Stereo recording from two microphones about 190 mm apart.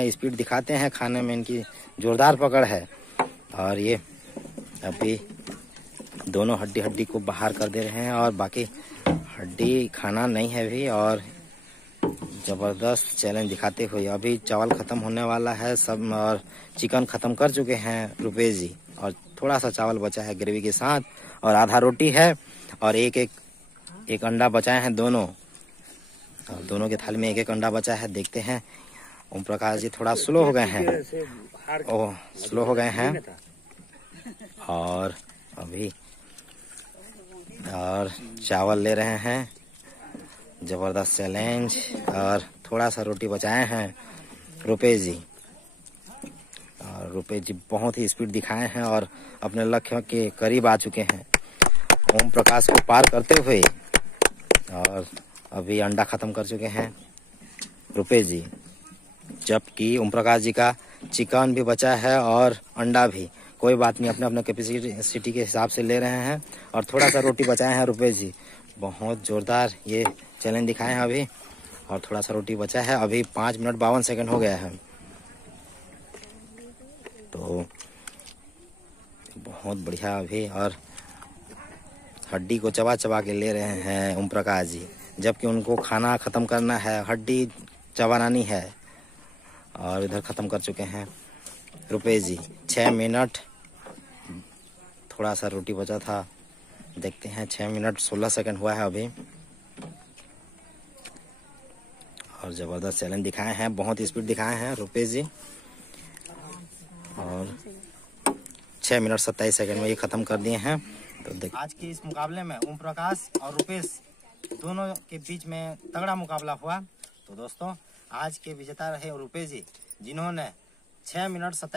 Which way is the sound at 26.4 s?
5° left (ahead or behind).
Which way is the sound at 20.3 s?
5° left (ahead or behind).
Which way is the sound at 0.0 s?
5° left (ahead or behind).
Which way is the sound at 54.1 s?
60° left (ahead or behind).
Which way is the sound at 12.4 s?
10° left (ahead or behind).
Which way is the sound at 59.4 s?
5° left (ahead or behind).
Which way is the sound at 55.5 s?
10° left (ahead or behind).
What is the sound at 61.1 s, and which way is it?
Speech, centre (ahead or behind).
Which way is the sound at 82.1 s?
5° left (ahead or behind).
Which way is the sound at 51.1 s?
45° left (ahead or behind).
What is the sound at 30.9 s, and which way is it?
Speech, 55° left (ahead or behind).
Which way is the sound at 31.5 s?
60° left (ahead or behind).